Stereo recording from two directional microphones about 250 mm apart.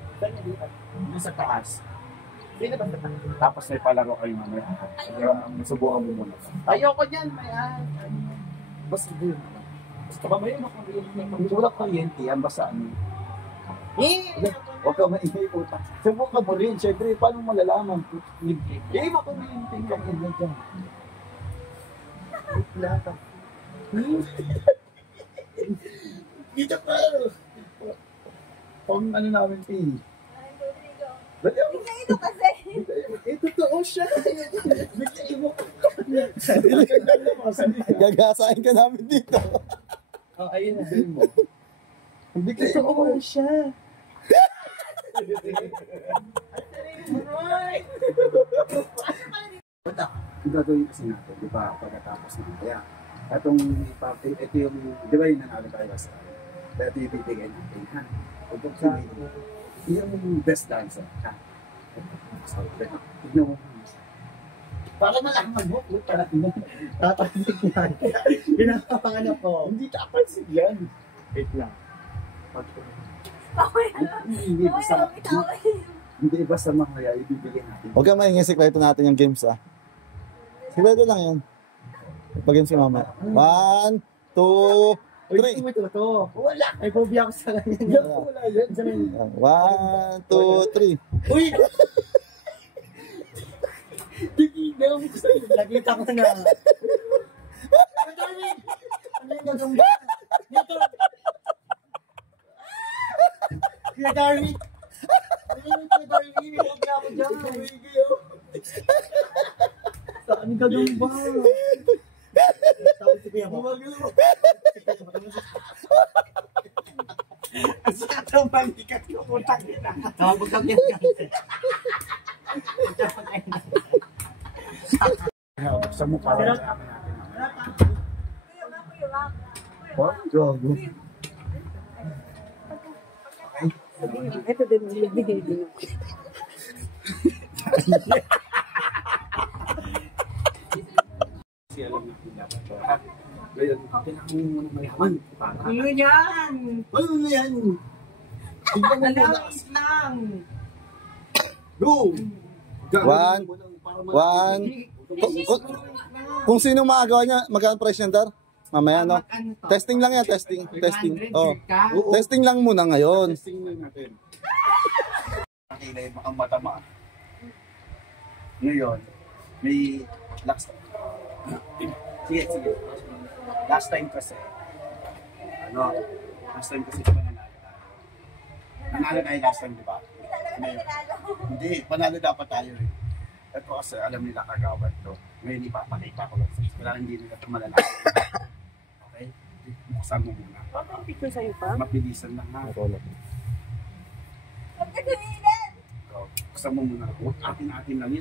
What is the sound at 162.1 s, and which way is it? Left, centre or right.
Speech, right.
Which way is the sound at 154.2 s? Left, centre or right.
Right.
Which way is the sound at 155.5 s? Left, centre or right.
Right.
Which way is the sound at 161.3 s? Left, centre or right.
Right.